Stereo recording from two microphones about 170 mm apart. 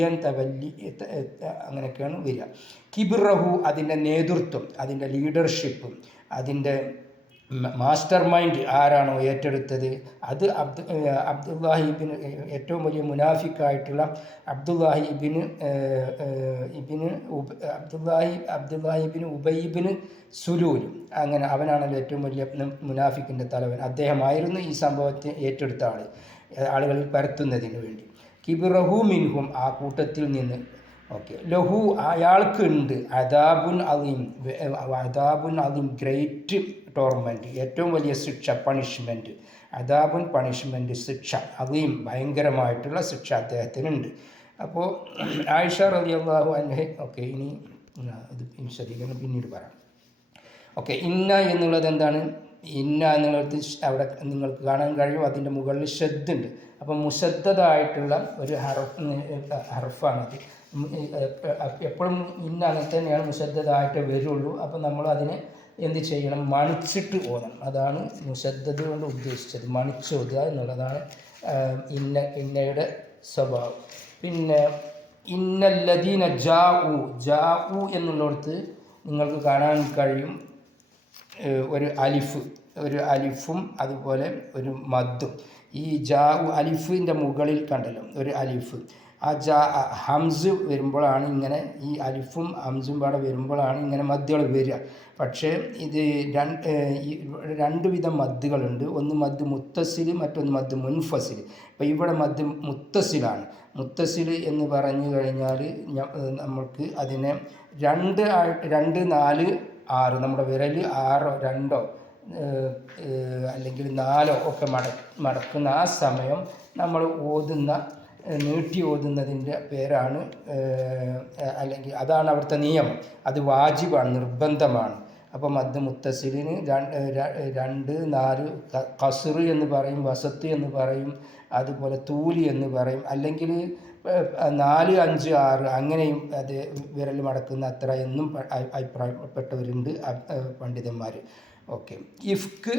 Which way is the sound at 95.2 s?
Centre (ahead or behind).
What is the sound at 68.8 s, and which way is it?
Speech, 70° left (ahead or behind).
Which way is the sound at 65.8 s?
20° left (ahead or behind).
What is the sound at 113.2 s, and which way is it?
Speech, centre (ahead or behind).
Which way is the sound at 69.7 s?
25° left (ahead or behind).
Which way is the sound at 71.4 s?
20° left (ahead or behind).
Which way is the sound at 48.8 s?
10° left (ahead or behind).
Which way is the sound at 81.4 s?
Centre (ahead or behind).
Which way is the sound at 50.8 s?
Centre (ahead or behind).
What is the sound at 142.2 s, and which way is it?
Speech, centre (ahead or behind).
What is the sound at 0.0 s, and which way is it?
A man's voice, 5° left (ahead or behind).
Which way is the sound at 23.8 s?
5° left (ahead or behind).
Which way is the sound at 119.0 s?
5° left (ahead or behind).